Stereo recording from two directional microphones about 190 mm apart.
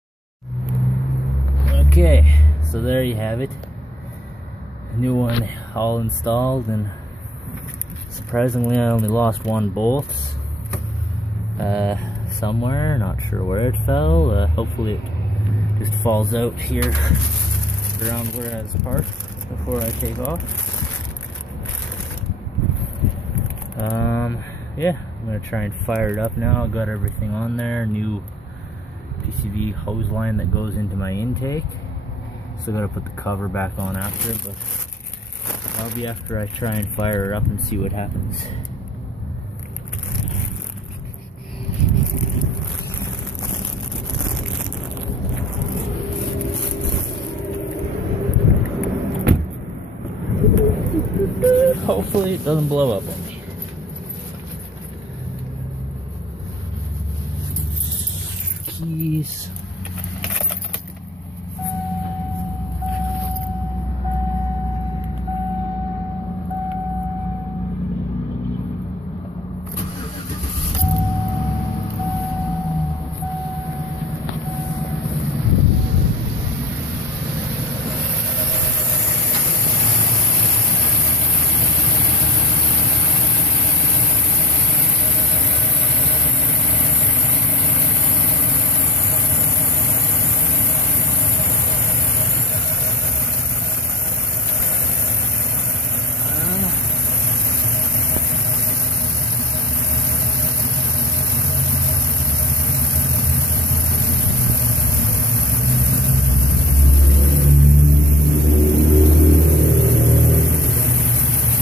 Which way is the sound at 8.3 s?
5° left (ahead or behind).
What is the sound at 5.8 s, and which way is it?
Speech, 15° left (ahead or behind).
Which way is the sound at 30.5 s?
15° left (ahead or behind).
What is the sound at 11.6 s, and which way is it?
Speech, 5° left (ahead or behind).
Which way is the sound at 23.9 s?
10° left (ahead or behind).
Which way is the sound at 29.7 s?
5° left (ahead or behind).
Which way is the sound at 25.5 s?
Centre (ahead or behind).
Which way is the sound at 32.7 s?
15° left (ahead or behind).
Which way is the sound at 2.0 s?
Centre (ahead or behind).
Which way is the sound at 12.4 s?
25° left (ahead or behind).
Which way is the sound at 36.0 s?
25° left (ahead or behind).